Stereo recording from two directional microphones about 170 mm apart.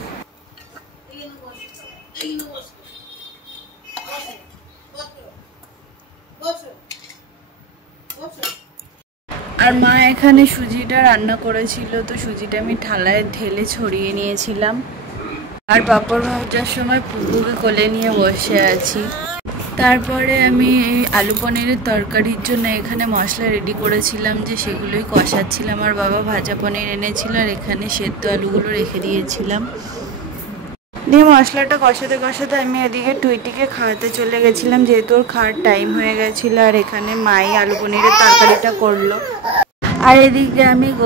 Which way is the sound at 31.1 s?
60° right (ahead or behind).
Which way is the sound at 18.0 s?
60° right (ahead or behind).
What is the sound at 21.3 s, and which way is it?
Speech, 65° right (ahead or behind).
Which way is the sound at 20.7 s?
65° right (ahead or behind).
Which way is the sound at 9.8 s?
80° right.